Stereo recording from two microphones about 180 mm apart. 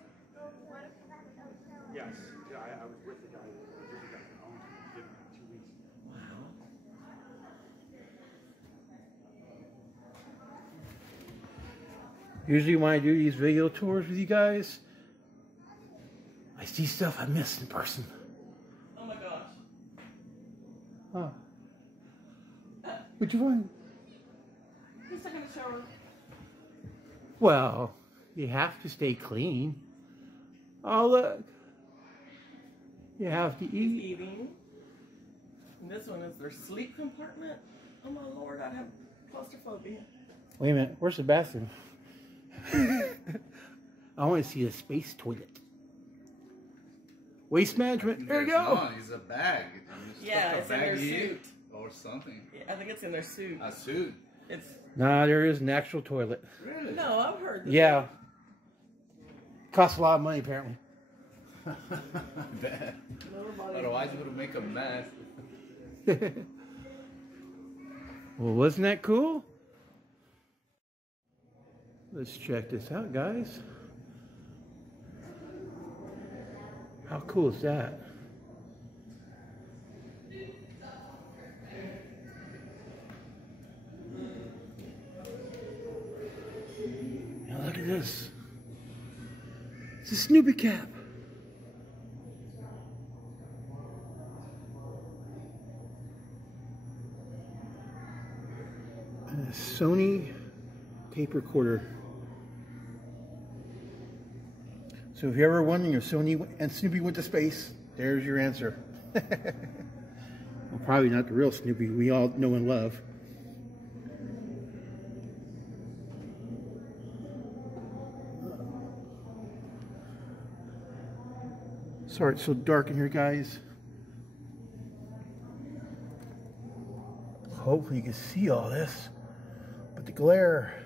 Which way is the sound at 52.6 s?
50° right (ahead or behind).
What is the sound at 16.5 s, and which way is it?
Speech, 15° right (ahead or behind).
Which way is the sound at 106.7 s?
15° right (ahead or behind).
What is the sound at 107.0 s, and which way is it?
Speech, centre (ahead or behind).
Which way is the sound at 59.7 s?
15° right (ahead or behind).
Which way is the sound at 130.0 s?
Centre (ahead or behind).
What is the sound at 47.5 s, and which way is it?
Speech, 10° right (ahead or behind).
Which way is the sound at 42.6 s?
Centre (ahead or behind).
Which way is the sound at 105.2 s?
15° right (ahead or behind).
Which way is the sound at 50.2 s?
40° right (ahead or behind).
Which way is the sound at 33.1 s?
15° right (ahead or behind).